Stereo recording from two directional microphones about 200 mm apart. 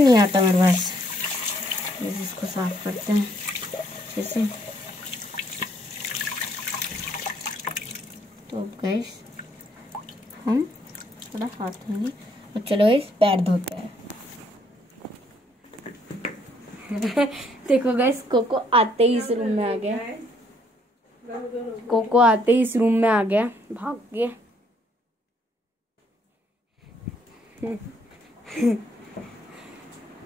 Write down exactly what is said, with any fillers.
नहीं आता मेरे पास। इसको साफ करते हैं अच्छे से। तो गाइस हम थोड़ा हाथ धोएंगे और चलो गाइस पैर धोते हैं। देखो गाइस कोको आते ही इस रूम में आ गया। कोको आते ही इस रूम में आ गया, भाग गया।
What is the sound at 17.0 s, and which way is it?
A woman's voice, centre (ahead or behind).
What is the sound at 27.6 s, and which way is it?
Speech, 10° right (ahead or behind).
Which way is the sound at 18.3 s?
25° right (ahead or behind).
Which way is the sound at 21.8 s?
Centre (ahead or behind).